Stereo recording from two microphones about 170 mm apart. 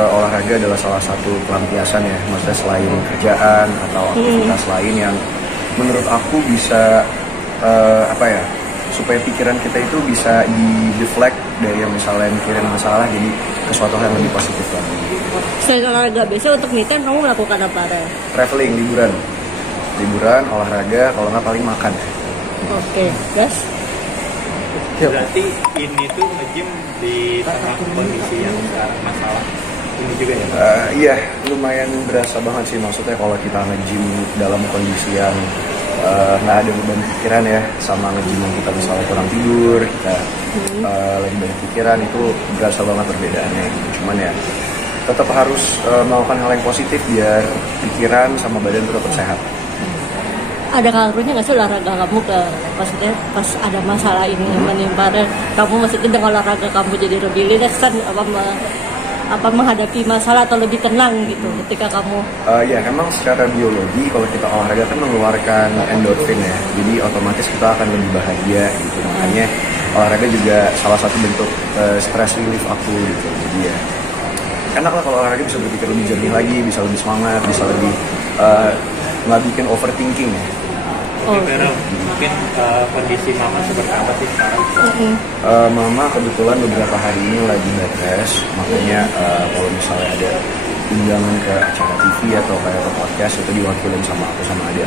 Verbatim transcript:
Olahraga adalah salah satu pelampiasan ya, maksudnya selain kerjaan atau aktivitas hmm. lain yang menurut aku bisa uh, apa ya, supaya pikiran kita itu bisa di-deflect dari yang misalnya mikirin masalah jadi ke suatu hal yang lebih positif lagi. Selain olahraga, biasanya untuk me time kamu melakukan apa ya? Traveling, liburan, liburan, olahraga, kalau nggak paling makan. Oke, okay. Guys. Berarti ini tuh nge-gym di tengah kondisi yang sekarang masalah ini juga ya? Uh, iya, lumayan berasa banget sih, maksudnya kalau kita nge-gym dalam kondisi yang nggak uh, ada beban pikiran ya, sama nge-gym yang kita misalnya kurang tidur, kita hmm. uh, lagi banyak pikiran, itu berasa banget perbedaannya. Cuman ya tetap harus uh, melakukan hal yang positif biar pikiran sama badan tetap sehat. Ada ngaruhnya nggak sih olahraga kamu ke maksudnya pas ada masalah ini hmm. menimpa kamu, maksudnya dengan olahraga kamu jadi lebih relaxan apa apa menghadapi masalah atau lebih tenang gitu ketika kamu? Uh, ya emang secara biologi kalau kita olahraga kan mengeluarkan endorfin ya, jadi otomatis kita akan lebih bahagia gitu. Hmm. Makanya olahraga juga salah satu bentuk uh, stress relief aku gitu. Jadi ya enak lah kalau olahraga bisa berpikir lebih jernih lagi, bisa lebih semangat, bisa lebih nggak uh, bikin overthinking ya. Oke, okay. Pero mungkin uh, kondisi mama seperti apa sih sekarang? Mm-hmm. uh, mama kebetulan beberapa hari ini lagi bed rest, makanya uh, kalau misalnya ada undangan ke acara T V atau kayak ke podcast itu diwakilin sama aku sama adik.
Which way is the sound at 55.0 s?
30° right (ahead or behind).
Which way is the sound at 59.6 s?
30° right (ahead or behind).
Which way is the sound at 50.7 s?
30° right (ahead or behind).